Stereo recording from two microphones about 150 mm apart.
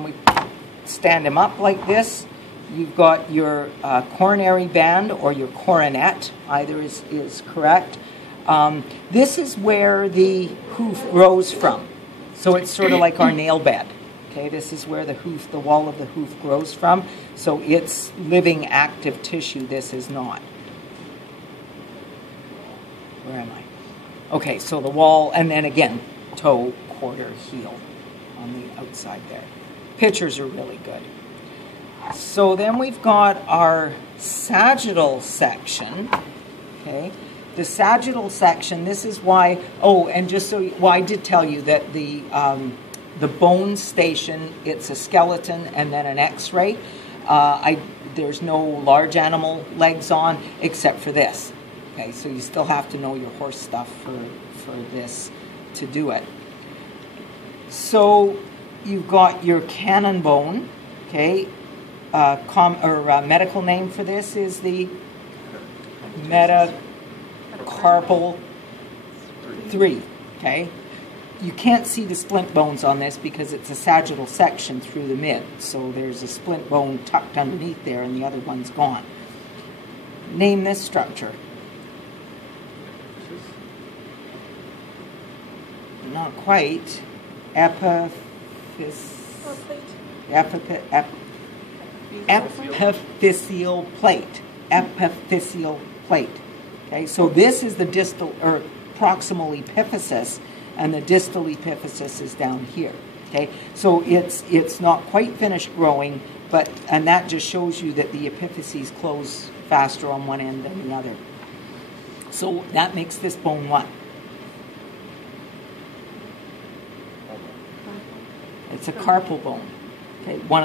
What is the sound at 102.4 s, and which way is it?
Speech, 50° left (ahead or behind).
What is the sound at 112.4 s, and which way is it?
Speech, 50° left (ahead or behind).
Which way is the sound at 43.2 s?
45° left (ahead or behind).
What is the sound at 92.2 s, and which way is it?
Speech, 50° left (ahead or behind).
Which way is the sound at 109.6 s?
50° left (ahead or behind).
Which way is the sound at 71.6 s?
55° left (ahead or behind).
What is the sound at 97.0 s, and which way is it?
Speech, 45° left (ahead or behind).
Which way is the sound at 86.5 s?
55° left (ahead or behind).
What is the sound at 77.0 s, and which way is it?
A woman's voice, 50° left (ahead or behind).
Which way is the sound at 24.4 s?
45° left (ahead or behind).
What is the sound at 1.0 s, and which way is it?
Speech, 45° left (ahead or behind).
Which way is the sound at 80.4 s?
50° left (ahead or behind).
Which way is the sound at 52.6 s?
45° left (ahead or behind).